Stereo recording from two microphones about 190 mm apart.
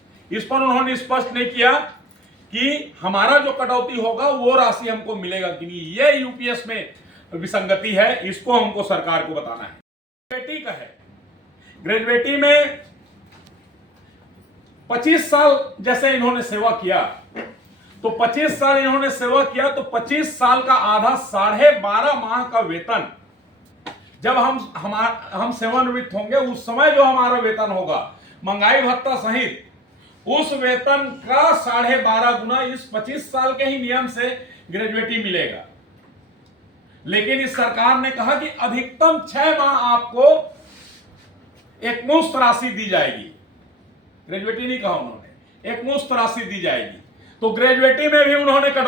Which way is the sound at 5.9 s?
10° right (ahead or behind).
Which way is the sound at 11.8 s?
10° left (ahead or behind).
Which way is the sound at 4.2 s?
20° right (ahead or behind).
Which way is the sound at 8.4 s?
15° left (ahead or behind).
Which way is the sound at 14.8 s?
20° left (ahead or behind).